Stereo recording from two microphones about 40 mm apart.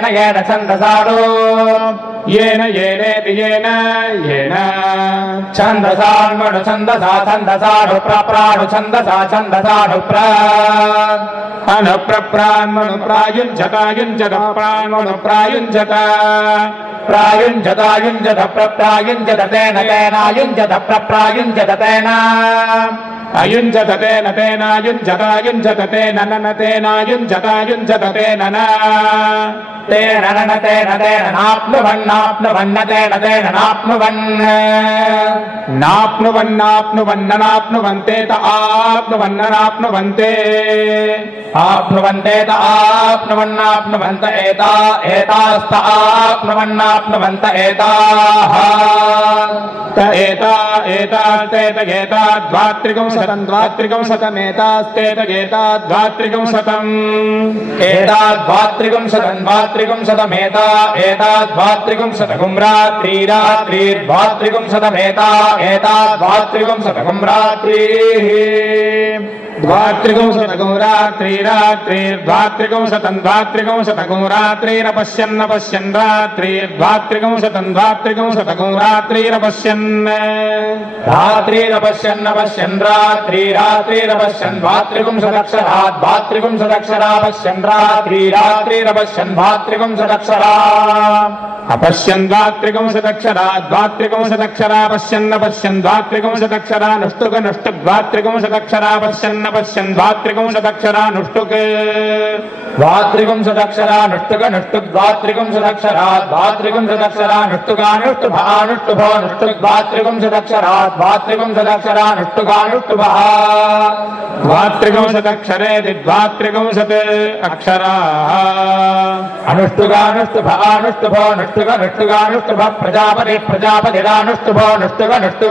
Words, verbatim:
येन छन्दसादो येन येनेति येन येन छन्दसान्वनु छन्दसा छन्दसानु प्रप्राणु छन्दसा छन्दसानु प्रा अनुप्रप्रान्वनु प्रायुञ्जता युञ्जत प्रान्वनु प्रायुञ्जत प्रायुञ्जता युञ्जत प्रप्रायुञ्जत तेन तेनायुञ्जत प्रप्रायुञ्जत तेन अयुञ्जत तेन तेनायुञ्जत युञ्जत तेन नन तेनायुञ्जत युञ्जत तेन न तेन नन तेन तेन नाप्नुवन्नाप्नुवन्न तेन तेन नाप्नुवन् नाप्नुवन्नाप्नुवन्ननाप्नुवन्ते त आप्नुवन्ननाप्नुवन्ते आप्नुवन्ते त आप्नुवन्नाप्नुवन्त एता एतास्त आप्नुवन्नाप्नुवन्त एताः त एता एतास्ते त एता द्वात्रिकं शतं द्वात्रिकं शतमेतास्ते त एता द्वात्रिकं शतम् एता द्वात्रिकं शतं द्वात्रिकं शतमेता एता द्वात्रिकं शतकं रात्रि रात्रि द्वात्रिकं शतमेता एता द्वात्रिकं शतकं रात्रिः द्वात्रिकं शतकं रात्रि रात्रि द्वात्रिकं शतं द्वात्रिकं शतकं रात्रिरपश्यन् पश्यन् रात्रि द्वात्रिकं शतं द्वात्रिकं शतकं रात्रिरपश्यन् रात्रिरपश्यन् पश्यन् रात्रि रात्रिरपश्यन् द्वात्रिकं शतक्षरात् द्वात्रिकं शतक्षरा पश्यन् रात्रि रात्रिरपश्यन् द्वात्रिकं शतक्षरा अपश्यन् द्वात्रिकं शतक्षरा द्वात्रिकं शतक्षरा पश्यन् पश्यन् द्वात्रिकं शतक्षरा नुष्टुक नुष्टुक द्वात्रिकं शतक्षरा पश्यन् पश्यन् द्वात्रिकं शतक्षरा नुष्टुक द्वात्रिकं शतक्षरा नुष्टुक नुष्टुक द्वात्रिकं शतक्षरा द्वात्रिकं शतक्षरा नुष्टुकानुष्टुभानुष्टुभो नुष्टुक द्वात्रिकं शतक्षरा द्वात्रिकं शतक्षरा नुष्टुकानुष्टुभः द्वात्रिकं शतक्षरेति द्वात्रिकं शत अक्षराः अनुष्टुकानुष्टुभानुष्टुभो नुष्टुक नुष्टुकानुष्टुभ प्रजापति प्रजापतिरानुष्टुभो नुष्टुक नुष्टुक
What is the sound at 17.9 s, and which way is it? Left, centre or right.
Mantra, left.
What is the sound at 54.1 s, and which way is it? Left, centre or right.
A man's voice, left.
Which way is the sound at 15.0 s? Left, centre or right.
Left.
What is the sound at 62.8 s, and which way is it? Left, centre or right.
A man's voice, left.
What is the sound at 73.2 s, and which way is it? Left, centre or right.
A man's voice, centre.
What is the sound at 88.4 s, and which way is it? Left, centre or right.
A man's voice, centre.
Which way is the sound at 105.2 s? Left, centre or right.
Left.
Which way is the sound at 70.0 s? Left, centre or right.
Left.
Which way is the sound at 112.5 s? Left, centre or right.
Centre.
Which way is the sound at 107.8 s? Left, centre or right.
Centre.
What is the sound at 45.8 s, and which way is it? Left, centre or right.
Chant, centre.